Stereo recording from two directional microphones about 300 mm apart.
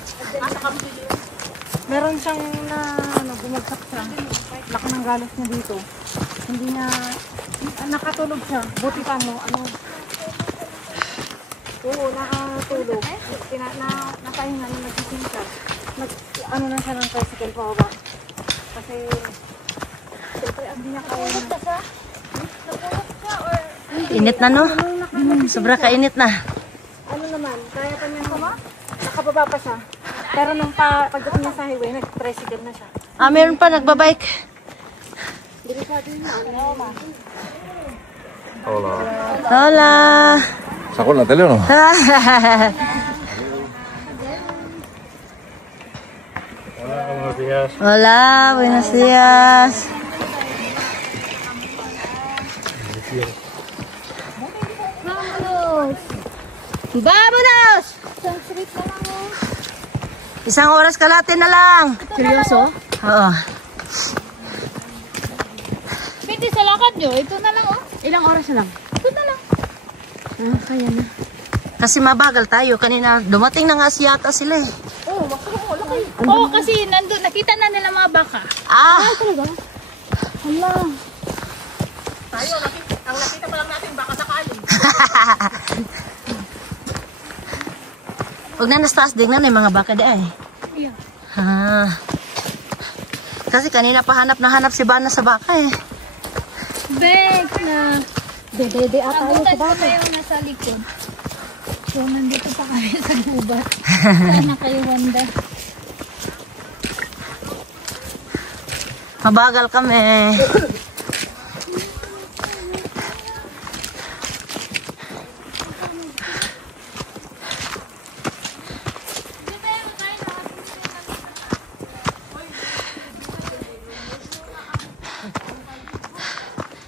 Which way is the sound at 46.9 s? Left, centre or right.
Centre.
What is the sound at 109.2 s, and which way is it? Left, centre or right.
Speech, centre.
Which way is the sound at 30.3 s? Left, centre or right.
Centre.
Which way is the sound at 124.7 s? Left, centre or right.
Centre.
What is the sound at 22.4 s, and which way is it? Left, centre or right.
Clip-clop, centre.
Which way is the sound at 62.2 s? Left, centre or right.
Right.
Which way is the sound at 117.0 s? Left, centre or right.
Centre.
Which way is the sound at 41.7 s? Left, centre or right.
Centre.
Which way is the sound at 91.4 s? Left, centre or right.
Centre.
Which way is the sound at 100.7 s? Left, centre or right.
Right.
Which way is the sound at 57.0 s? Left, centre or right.
Right.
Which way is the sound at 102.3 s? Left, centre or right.
Right.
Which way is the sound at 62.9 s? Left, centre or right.
Centre.